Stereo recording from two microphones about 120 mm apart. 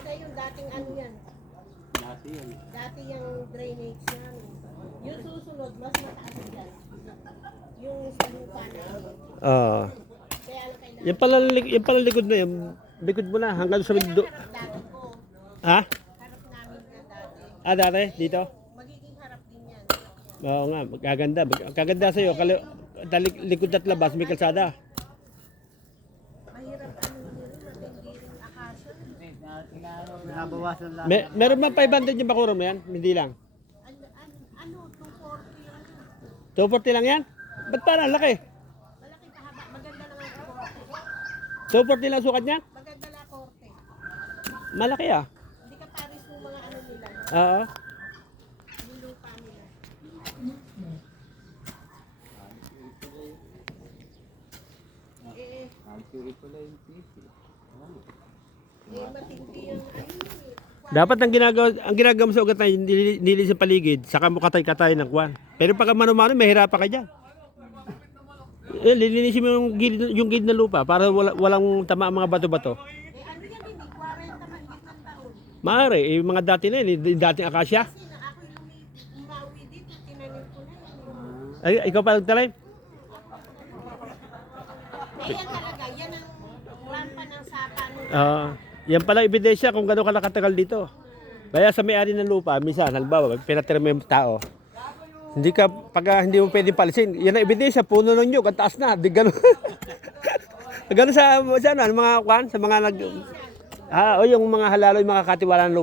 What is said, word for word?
Yung dating ano yan. Dati yan. Dati yung drainage yan. Yung susunod, mas mataas yan. Yung sa lupa na. Oo. Yung pala, yung pala likod na yun, likod mo na hanggang sa do. Ha? Harap namin na dati. Ah, dati? Dito? Magiging harap din yan. Oo nga, magaganda. Magaganda sa'yo. Likod at labas, may kalsada. Mahirap ano nyo, matindi rin akasyon. May, meron ba five hundred yung bakuro mo yan? Hindi lang. Ano, ano two forty yan? two forty lang yan? Ba't parang laki? Malaki kahaba, maganda lang ang forty. two forty lang sukat niya? Maganda lang forty. Malaki ah. Hindi ka paris ng mga ano nila. Oo. Yung lupa nila. Eh, eh, matindi yung ano. Dapat ang ginagawa, ang ginagawa mo sa ugat na nililis sa paligid, saka mo katay-katay ng kwan. Pero pag mano-mano, may hirapan ka dyan. Eh, lilinisin mo yung gilid, yung gilid na lupa para wala, walang tama ang mga bato-bato. Eh, ano yan, hindi? forty man, isang taon. Maaari, eh, mga dati na yun, yung dating akasya. Kasi na ako yung umawi dito, tinanim ko na yun. Ay, ikaw pa nagtalay? Eh, yan talaga, yan ang rampa ng sapa. Oo. Yan pala ebidensya kung gano'n ka nakatagal dito. Kaya sa may-ari ng lupa, minsan, halimbawa, pinatira mo yung tao. Hindi ka, pag hindi mo pwedeng palisin, yan ang ebidensya, puno ng nyug, ang taas na, di gano'n. Gano'n sa, sa ano, mga kwan, sa mga nag, ah, o yung mga halalo, yung mga katiwala ng lupa.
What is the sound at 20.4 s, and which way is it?
A man's voice, 90° left.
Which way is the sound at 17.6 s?
90° left.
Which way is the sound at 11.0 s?
90° left.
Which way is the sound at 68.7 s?
65° left (ahead or behind).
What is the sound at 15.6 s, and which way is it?
Chop, 80° left.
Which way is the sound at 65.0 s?
60° left (ahead or behind).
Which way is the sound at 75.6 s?
55° left (ahead or behind).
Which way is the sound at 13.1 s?
25° left (ahead or behind).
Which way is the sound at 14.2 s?
45° left (ahead or behind).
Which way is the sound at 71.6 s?
60° left (ahead or behind).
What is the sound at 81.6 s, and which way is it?
Speech, 40° left (ahead or behind).